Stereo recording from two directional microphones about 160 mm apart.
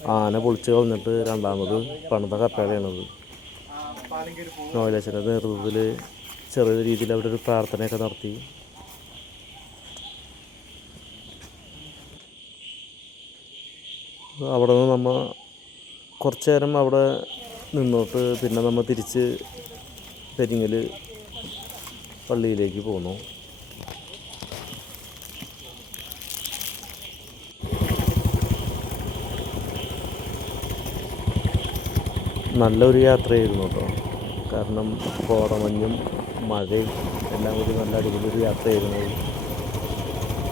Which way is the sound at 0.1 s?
15° left (ahead or behind).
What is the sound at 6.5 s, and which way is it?
Speech, 15° left (ahead or behind).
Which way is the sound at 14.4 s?
10° left (ahead or behind).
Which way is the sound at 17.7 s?
5° left (ahead or behind).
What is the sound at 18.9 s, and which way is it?
Speech, 25° left (ahead or behind).